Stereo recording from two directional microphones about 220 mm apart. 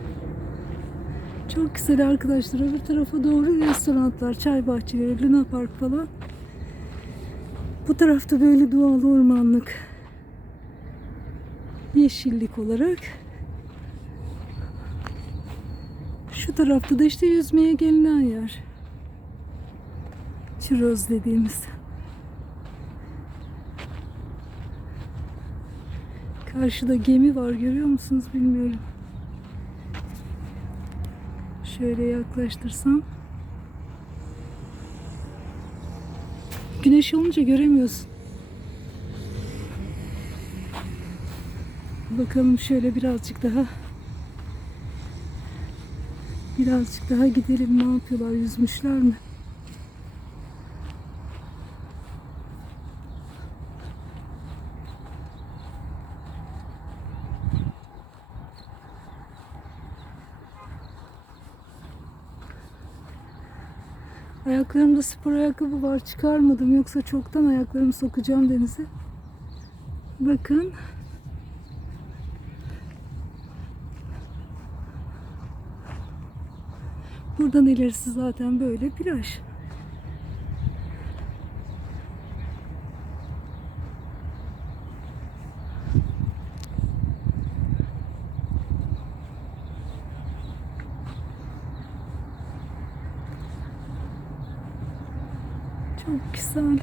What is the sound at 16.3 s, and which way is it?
Speech, 10° left (ahead or behind).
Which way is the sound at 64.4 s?
Centre (ahead or behind).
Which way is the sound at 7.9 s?
10° left (ahead or behind).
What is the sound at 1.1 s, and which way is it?
Speech, 10° left (ahead or behind).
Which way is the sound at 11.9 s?
Centre (ahead or behind).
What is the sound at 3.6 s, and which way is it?
Speech, centre (ahead or behind).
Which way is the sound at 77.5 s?
Centre (ahead or behind).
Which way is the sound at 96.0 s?
10° left (ahead or behind).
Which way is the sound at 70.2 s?
5° left (ahead or behind).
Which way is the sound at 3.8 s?
15° left (ahead or behind).